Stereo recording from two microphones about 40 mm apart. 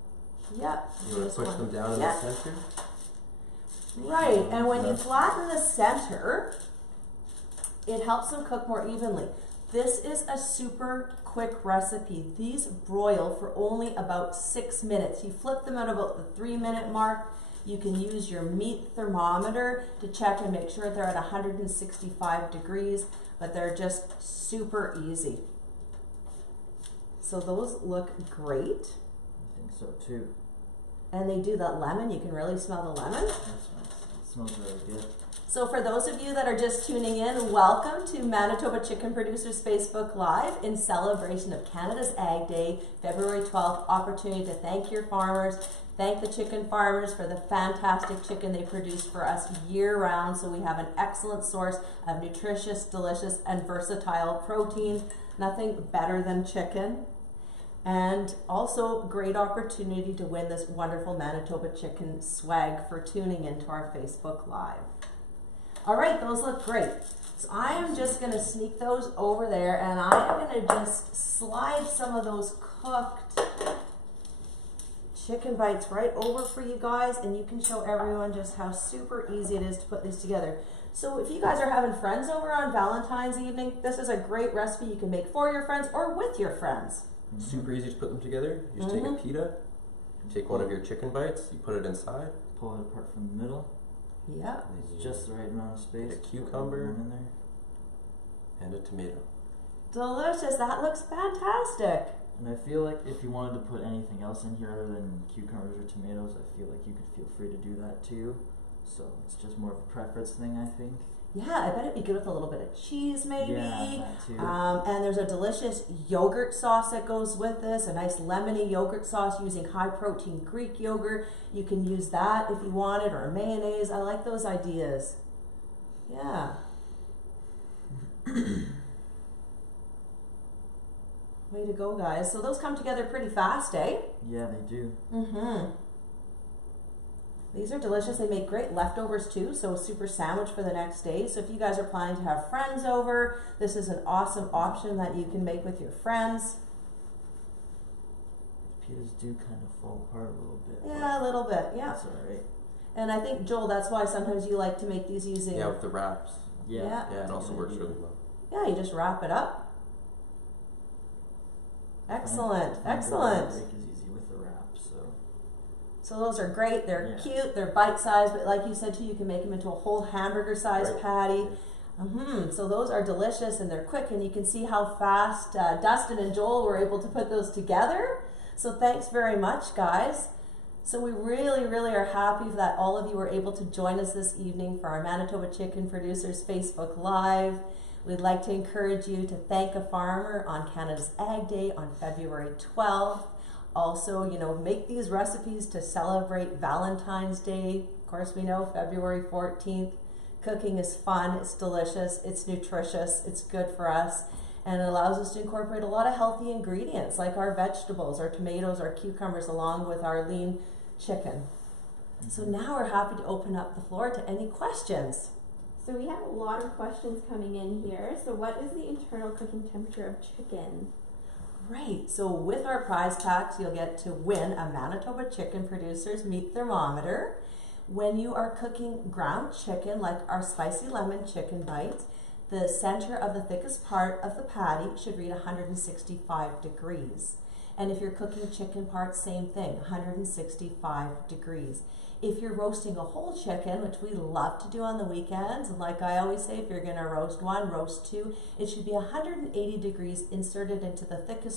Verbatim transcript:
Yep. You want to push one. them down yep. in the center? Right, and when you flatten the center, it helps them cook more evenly. This is a super quick recipe. These broil for only about six minutes. You flip them at about the three minute mark. You can use your meat thermometer to check and make sure they're at one hundred sixty-five degrees, but they're just super easy. So those look great. I think so too. And they do that lemon. You can really smell the lemon. That's nice. It smells really good. So for those of you that are just tuning in, welcome to Manitoba Chicken Producers Facebook Live in celebration of Canada's Ag Day, February twelfth. Opportunity to thank your farmers, thank the chicken farmers for the fantastic chicken they produce for us year round. So we have an excellent source of nutritious, delicious, and versatile protein. Nothing better than chicken. And also great opportunity to win this wonderful Manitoba Chicken swag for tuning into our Facebook Live. All right, those look great. So I am just going to sneak those over there, and I am going to just slide some of those cooked chicken bites right over for you guys, and you can show everyone just how super easy it is to put these together. So if you guys are having friends over on Valentine's evening, this is a great recipe you can make for your friends or with your friends. Mm-hmm. Super easy to put them together. You just mm-hmm. take a pita, take one of your chicken bites, you put it inside. Pull it apart from the middle. Yeah. It's just the right amount of space. A cucumber in there. And a tomato. Delicious. That looks fantastic. And I feel like if you wanted to put anything else in here other than cucumbers or tomatoes, I feel like you could feel free to do that too. So it's just more of a preference thing, I think. Yeah, I bet it'd be good with a little bit of cheese maybe. Yeah, that too. Um, and there's a delicious yogurt sauce that goes with this, a nice lemony yogurt sauce using high protein Greek yogurt. You can use that if you wanted, or a mayonnaise. I like those ideas. Yeah. Way to go, guys. So those come together pretty fast, eh? Yeah, they do. Mm-hmm. These are delicious. They make great leftovers too, so a super sandwich for the next day. So if you guys are planning to have friends over, this is an awesome option that you can make with your friends. Pitas do kind of fall apart a little bit. Yeah, a little bit, yeah. That's all right. And I think, Joel, that's why sometimes you like to make these using... Yeah, with the wraps. Yeah. Yeah, yeah it also works really well. Yeah, you just wrap it up. Excellent, excellent. So those are great. They're yeah. cute. They're bite-sized, but like you said too, you can make them into a whole hamburger-sized right. patty. Mm-hmm. So those are delicious and they're quick, and you can see how fast uh, Dustin and Joel were able to put those together. So thanks very much, guys. So we really, really are happy that all of you were able to join us this evening for our Manitoba Chicken Producers Facebook Live. We'd like to encourage you to thank a farmer on Canada's Ag Day on February twelfth. Also, you know, make these recipes to celebrate Valentine's Day. Of course, we know February fourteenth. Cooking is fun, it's delicious, it's nutritious, it's good for us, and it allows us to incorporate a lot of healthy ingredients like our vegetables, our tomatoes, our cucumbers, along with our lean chicken. Mm-hmm. So now we're happy to open up the floor to any questions. So we have a lot of questions coming in here. So what is the internal cooking temperature of chicken? Right, so with our prize packs, you'll get to win a Manitoba Chicken Producers meat thermometer. When you are cooking ground chicken, like our spicy lemon chicken bites, the center of the thickest part of the patty should read one hundred sixty-five degrees. And if you're cooking chicken parts, same thing, one hundred sixty-five degrees. If you're roasting a whole chicken, which we love to do on the weekends, and like I always say, if you're gonna roast one, roast two, it should be one hundred eighty degrees inserted into the thickest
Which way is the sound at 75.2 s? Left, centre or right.
Centre.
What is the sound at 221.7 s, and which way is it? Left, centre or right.
A woman's voice, centre.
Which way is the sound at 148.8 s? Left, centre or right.
Centre.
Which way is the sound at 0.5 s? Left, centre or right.
Centre.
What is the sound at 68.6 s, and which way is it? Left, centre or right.
A woman's voice, centre.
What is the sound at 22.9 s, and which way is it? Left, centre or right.
A woman's voice, centre.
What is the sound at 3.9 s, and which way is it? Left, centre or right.
A woman's voice, centre.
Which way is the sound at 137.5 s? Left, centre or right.
Centre.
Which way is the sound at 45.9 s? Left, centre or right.
Centre.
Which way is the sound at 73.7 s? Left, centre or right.
Centre.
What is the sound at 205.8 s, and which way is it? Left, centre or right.
A woman's voice, centre.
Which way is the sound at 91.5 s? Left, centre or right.
Centre.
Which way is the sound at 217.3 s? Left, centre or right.
Centre.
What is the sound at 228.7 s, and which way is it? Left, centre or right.
Speech, centre.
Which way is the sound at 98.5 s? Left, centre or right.
Centre.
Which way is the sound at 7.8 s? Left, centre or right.
Centre.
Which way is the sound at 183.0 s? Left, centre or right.
Centre.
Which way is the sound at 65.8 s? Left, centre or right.
Centre.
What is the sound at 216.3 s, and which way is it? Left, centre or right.
Speech, left.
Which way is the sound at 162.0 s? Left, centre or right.
Centre.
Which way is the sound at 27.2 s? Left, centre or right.
Centre.